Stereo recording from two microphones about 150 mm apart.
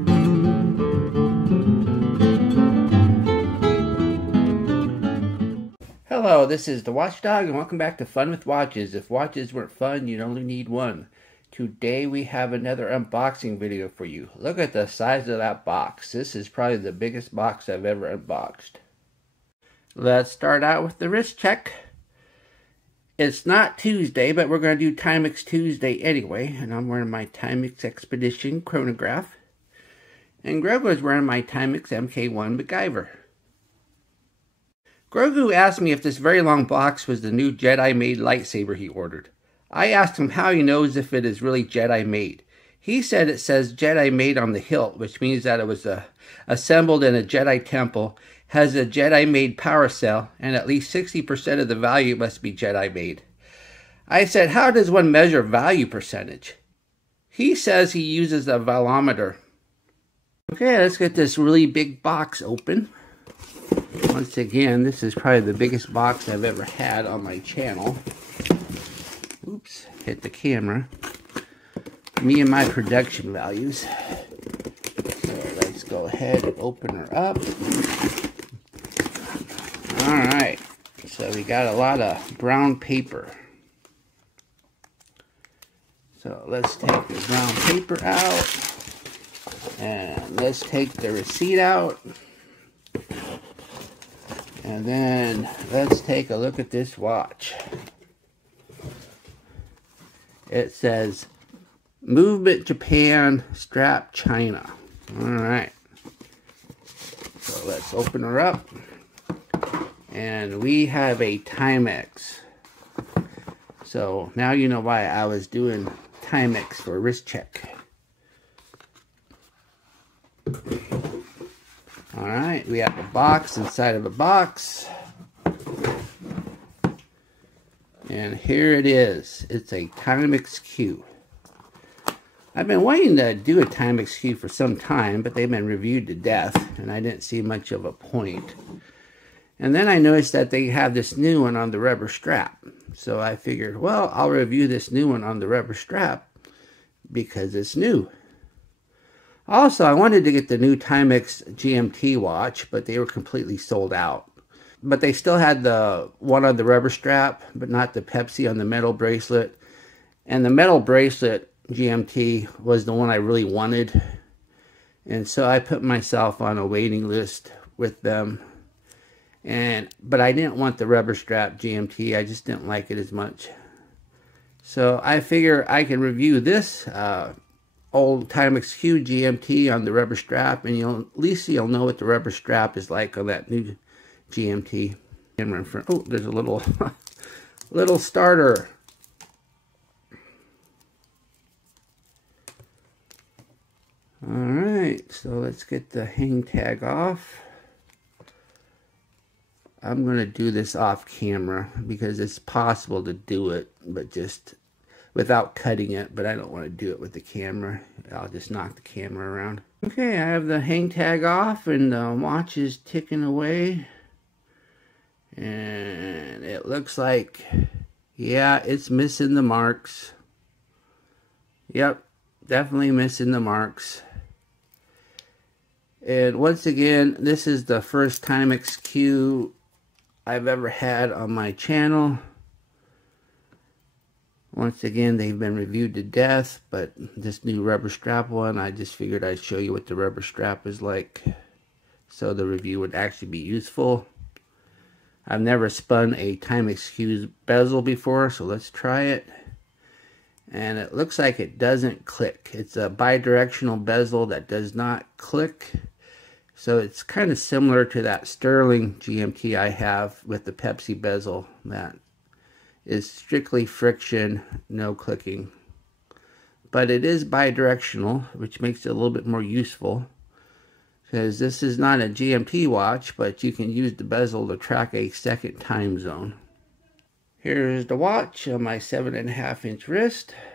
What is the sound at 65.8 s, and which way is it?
Speech, 15° left (ahead or behind).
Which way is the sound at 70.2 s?
Centre (ahead or behind).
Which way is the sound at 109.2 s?
5° left (ahead or behind).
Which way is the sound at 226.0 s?
20° left (ahead or behind).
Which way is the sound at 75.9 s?
25° left (ahead or behind).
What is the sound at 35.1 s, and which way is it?
Speech, centre (ahead or behind).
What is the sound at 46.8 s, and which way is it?
Speech, centre (ahead or behind).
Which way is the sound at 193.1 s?
20° left (ahead or behind).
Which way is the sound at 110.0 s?
10° left (ahead or behind).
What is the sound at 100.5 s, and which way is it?
Speech, 15° left (ahead or behind).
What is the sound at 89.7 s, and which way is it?
Speech, 15° left (ahead or behind).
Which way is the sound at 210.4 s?
10° left (ahead or behind).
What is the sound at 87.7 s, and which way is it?
Speech, 20° left (ahead or behind).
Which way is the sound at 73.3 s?
20° left (ahead or behind).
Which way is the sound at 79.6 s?
10° right (ahead or behind).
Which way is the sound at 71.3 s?
Centre (ahead or behind).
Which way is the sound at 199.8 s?
20° left (ahead or behind).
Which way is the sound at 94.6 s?
25° left (ahead or behind).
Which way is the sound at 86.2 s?
10° left (ahead or behind).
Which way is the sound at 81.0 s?
5° left (ahead or behind).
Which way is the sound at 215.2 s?
10° left (ahead or behind).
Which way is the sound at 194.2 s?
15° left (ahead or behind).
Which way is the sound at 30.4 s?
5° left (ahead or behind).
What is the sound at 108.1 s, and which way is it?
Speech, 20° left (ahead or behind).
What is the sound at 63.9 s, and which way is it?
Speech, 5° right (ahead or behind).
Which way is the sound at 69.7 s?
Centre (ahead or behind).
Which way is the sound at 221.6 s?
15° left (ahead or behind).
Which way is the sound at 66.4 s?
30° left (ahead or behind).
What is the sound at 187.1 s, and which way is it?
Speech, 15° left (ahead or behind).